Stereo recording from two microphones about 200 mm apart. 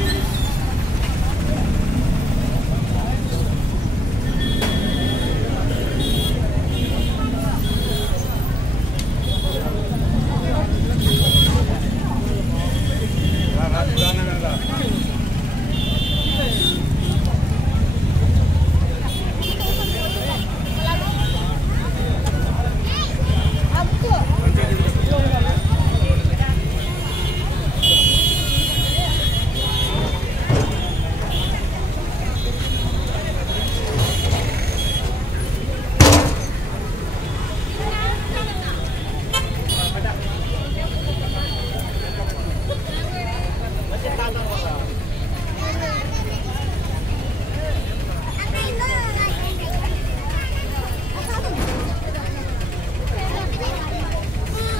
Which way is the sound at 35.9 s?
15° left (ahead or behind).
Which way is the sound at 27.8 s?
40° right (ahead or behind).